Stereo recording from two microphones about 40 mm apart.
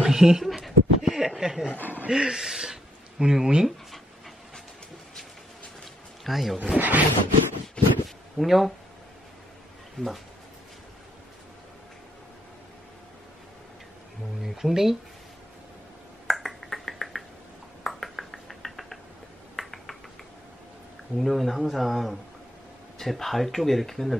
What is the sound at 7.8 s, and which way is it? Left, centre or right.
Speech, left.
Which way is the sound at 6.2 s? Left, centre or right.
Centre.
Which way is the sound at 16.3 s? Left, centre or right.
Centre.